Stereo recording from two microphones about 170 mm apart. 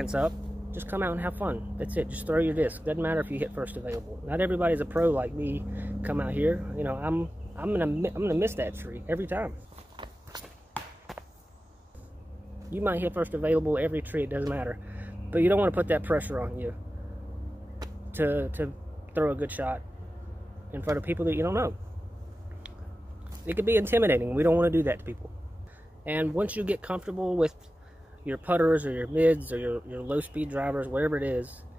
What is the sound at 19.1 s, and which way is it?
Speech, 10° right (ahead or behind).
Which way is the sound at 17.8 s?
10° right (ahead or behind).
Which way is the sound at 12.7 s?
10° right (ahead or behind).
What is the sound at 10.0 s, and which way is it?
Walk, 25° right (ahead or behind).